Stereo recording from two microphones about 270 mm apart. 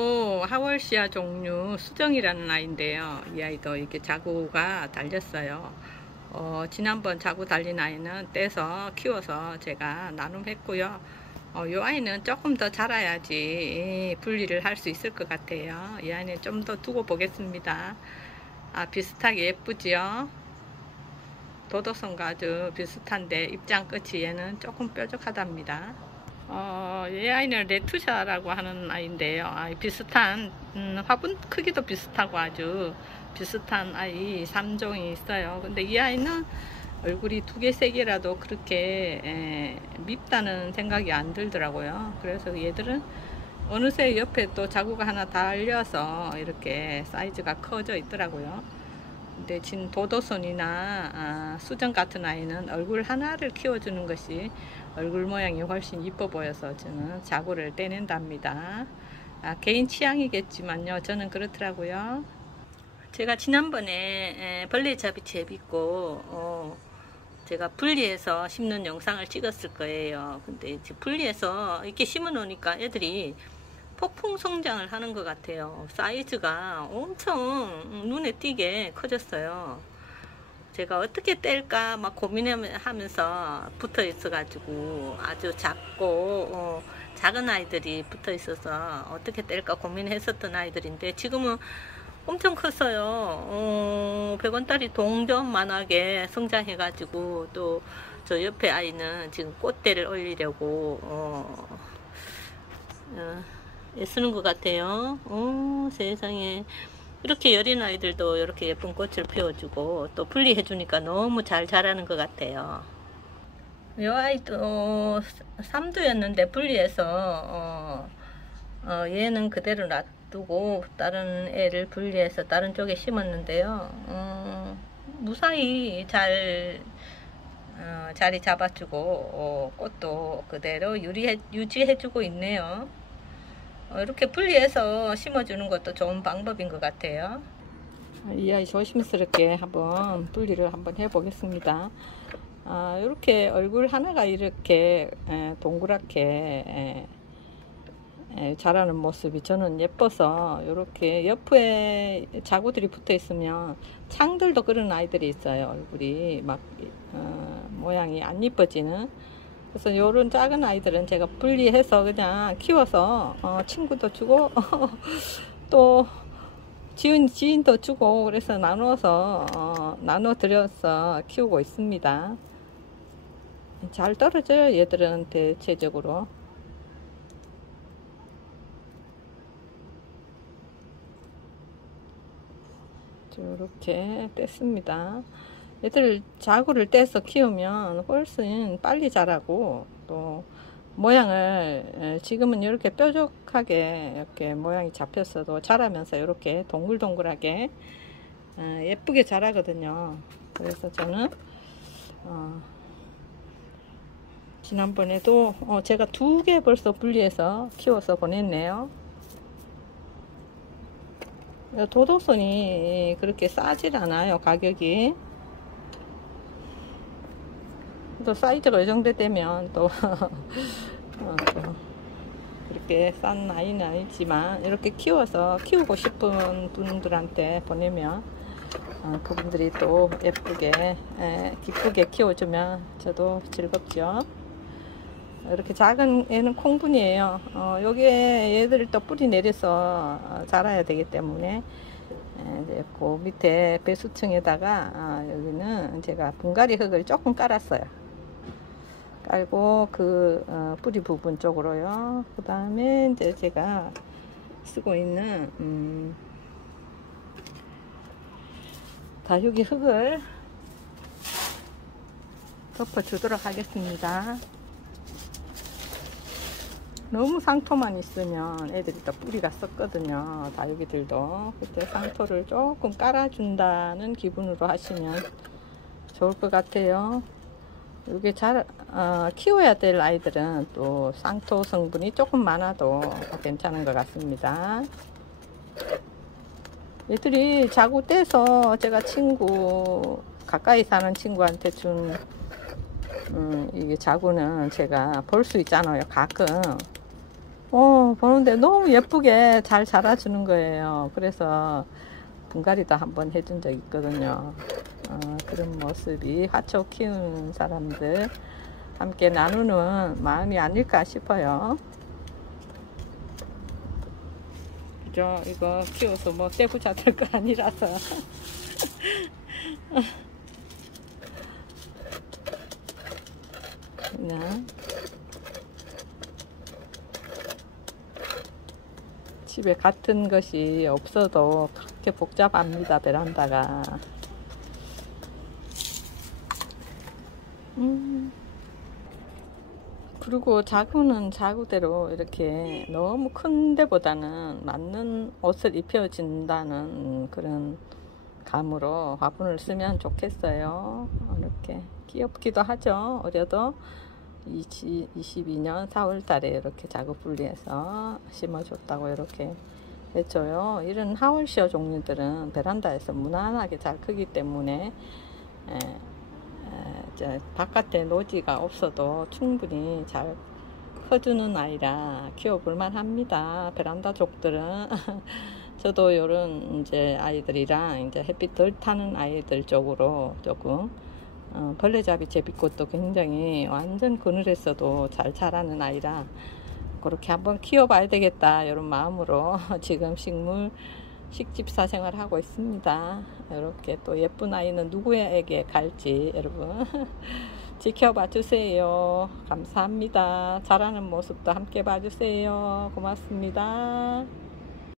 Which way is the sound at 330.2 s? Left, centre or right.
Centre.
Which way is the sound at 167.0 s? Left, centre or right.
Left.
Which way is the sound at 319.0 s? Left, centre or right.
Left.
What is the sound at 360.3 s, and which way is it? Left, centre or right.
Speech, left.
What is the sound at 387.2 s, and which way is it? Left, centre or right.
A woman's voice, left.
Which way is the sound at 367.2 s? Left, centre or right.
Centre.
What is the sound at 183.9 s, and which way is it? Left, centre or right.
Speech, left.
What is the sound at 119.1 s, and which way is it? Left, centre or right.
Speech, centre.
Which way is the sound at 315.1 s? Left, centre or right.
Left.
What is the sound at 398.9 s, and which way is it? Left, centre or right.
Speech, left.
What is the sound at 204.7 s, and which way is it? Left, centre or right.
Speech, left.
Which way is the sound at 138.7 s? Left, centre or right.
Left.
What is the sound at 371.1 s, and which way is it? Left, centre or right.
Speech, centre.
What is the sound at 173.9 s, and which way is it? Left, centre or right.
Speech, left.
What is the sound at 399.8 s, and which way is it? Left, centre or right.
A woman's voice, left.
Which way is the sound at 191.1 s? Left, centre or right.
Centre.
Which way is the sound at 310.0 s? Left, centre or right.
Left.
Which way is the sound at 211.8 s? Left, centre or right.
Left.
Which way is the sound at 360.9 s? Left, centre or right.
Centre.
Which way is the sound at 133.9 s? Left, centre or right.
Centre.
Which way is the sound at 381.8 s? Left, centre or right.
Left.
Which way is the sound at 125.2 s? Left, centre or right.
Centre.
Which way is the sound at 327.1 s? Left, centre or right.
Centre.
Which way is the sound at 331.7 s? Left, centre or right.
Centre.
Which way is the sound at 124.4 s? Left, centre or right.
Centre.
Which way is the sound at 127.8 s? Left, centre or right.
Centre.